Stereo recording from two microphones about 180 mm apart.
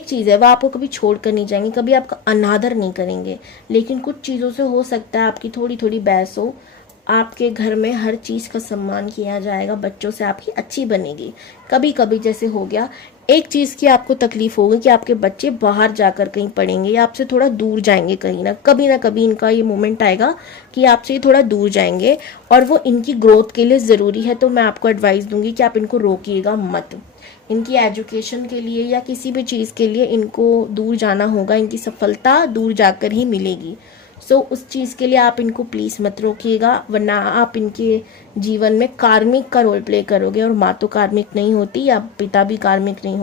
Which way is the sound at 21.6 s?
60° left (ahead or behind).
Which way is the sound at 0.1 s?
60° left (ahead or behind).